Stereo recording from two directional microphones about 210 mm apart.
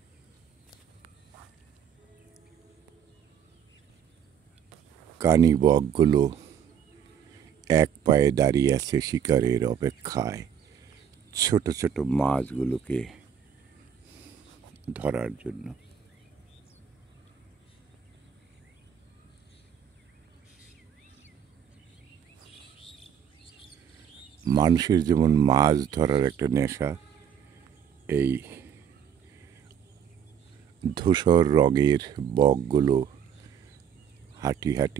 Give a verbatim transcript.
কানি বকগুলো এক পায়ে দাঁড়িয়ে আছে শিকারের অপেক্ষায়, ছোট ছোট মাছগুলোকে ধরার জন্য। মানুষের যেমন মাছ ধরার একটা নেশা, এই ধূসর রঙের বকগুলো হাঁটি হাঁটি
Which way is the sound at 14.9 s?
5° right (ahead or behind).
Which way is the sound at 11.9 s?
Centre (ahead or behind).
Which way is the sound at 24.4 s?
20° right (ahead or behind).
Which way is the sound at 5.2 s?
15° right (ahead or behind).